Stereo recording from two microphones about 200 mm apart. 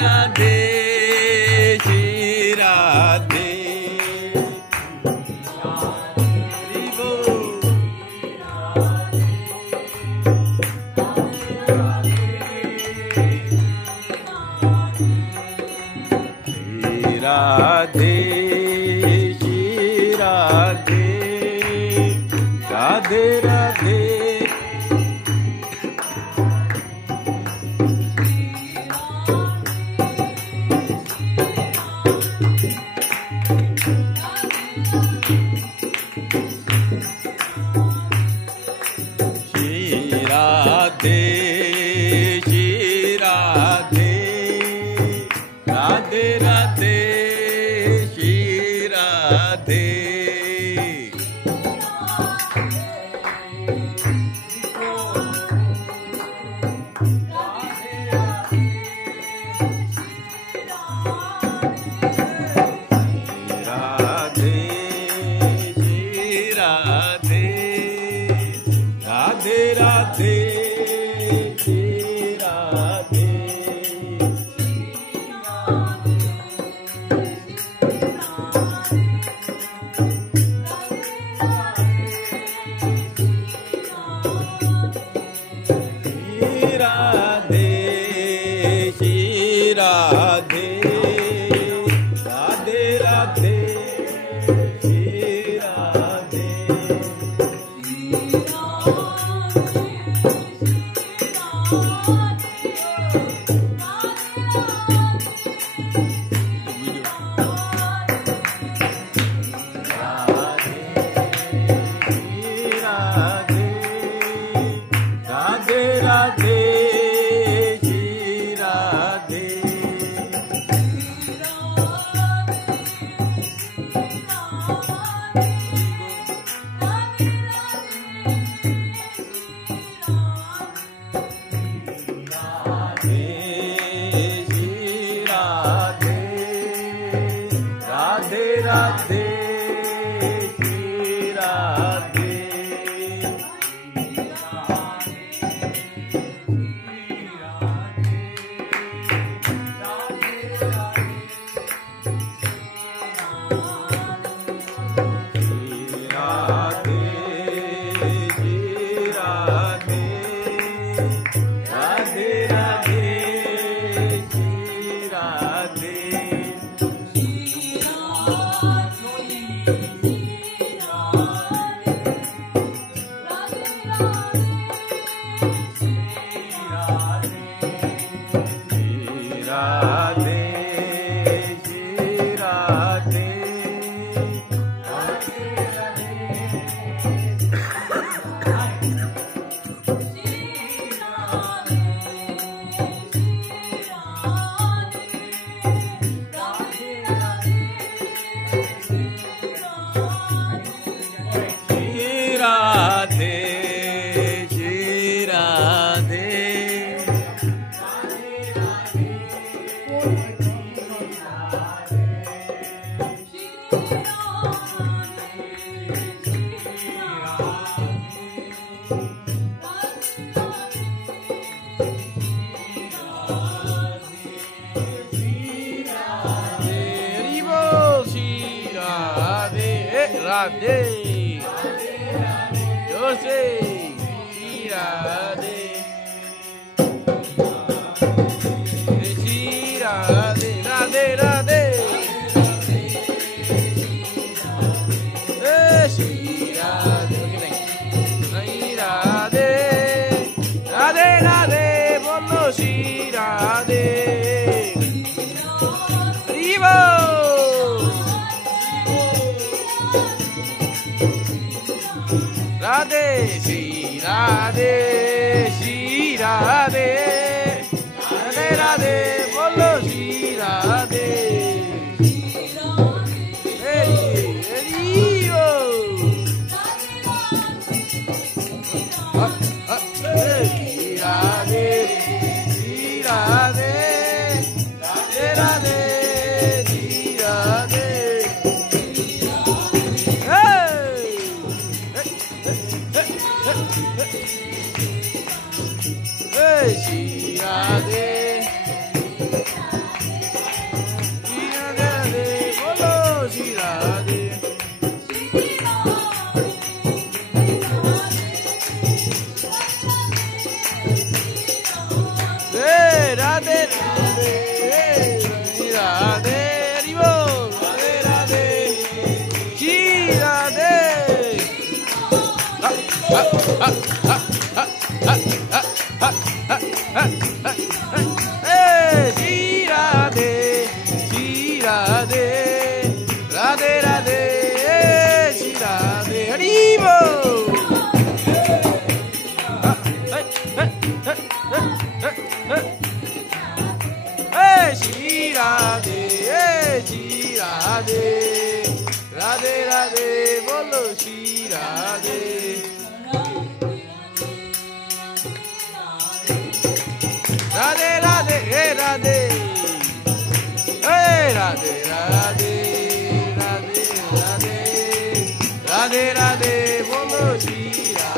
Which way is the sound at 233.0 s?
5° right (ahead or behind).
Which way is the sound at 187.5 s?
10° right (ahead or behind).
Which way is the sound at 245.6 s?
15° left (ahead or behind).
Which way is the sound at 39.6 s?
30° right (ahead or behind).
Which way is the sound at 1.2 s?
60° right (ahead or behind).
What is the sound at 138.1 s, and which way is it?
Music, 15° right (ahead or behind).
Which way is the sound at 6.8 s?
15° right (ahead or behind).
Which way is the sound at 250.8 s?
5° right (ahead or behind).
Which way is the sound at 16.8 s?
15° left (ahead or behind).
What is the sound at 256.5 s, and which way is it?
Music, centre (ahead or behind).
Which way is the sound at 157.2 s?
25° right (ahead or behind).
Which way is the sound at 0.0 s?
50° right (ahead or behind).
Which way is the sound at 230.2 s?
5° right (ahead or behind).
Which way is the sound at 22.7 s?
10° left (ahead or behind).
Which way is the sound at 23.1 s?
15° left (ahead or behind).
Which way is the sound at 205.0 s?
30° left (ahead or behind).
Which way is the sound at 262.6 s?
5° right (ahead or behind).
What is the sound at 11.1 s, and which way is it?
Music, 10° right (ahead or behind).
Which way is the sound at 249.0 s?
Centre (ahead or behind).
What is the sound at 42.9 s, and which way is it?
Music, 35° right (ahead or behind).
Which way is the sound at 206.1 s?
10° left (ahead or behind).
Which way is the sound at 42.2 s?
10° left (ahead or behind).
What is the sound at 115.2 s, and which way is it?
Mantra, 20° right (ahead or behind).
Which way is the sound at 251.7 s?
5° right (ahead or behind).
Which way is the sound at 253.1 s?
Centre (ahead or behind).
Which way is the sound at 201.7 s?
10° left (ahead or behind).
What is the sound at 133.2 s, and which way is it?
Music, 25° right (ahead or behind).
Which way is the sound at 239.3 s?
10° right (ahead or behind).